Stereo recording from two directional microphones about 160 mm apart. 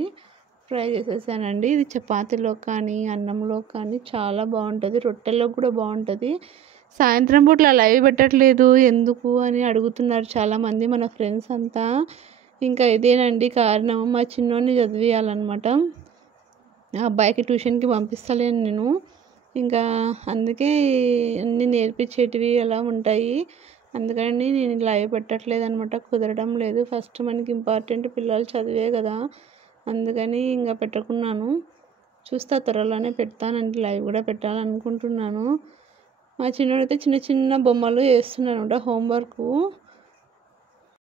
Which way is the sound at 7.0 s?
65° right (ahead or behind).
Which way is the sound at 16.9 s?
45° right (ahead or behind).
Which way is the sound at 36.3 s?
40° right (ahead or behind).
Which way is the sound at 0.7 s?
35° right (ahead or behind).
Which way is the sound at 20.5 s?
40° right (ahead or behind).